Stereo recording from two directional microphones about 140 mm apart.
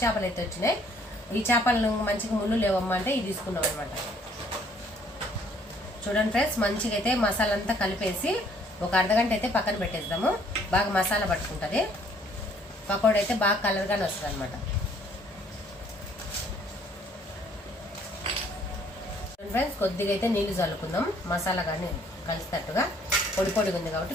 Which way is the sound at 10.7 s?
10° left (ahead or behind).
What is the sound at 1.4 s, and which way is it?
A woman's voice, 15° left (ahead or behind).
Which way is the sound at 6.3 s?
10° left (ahead or behind).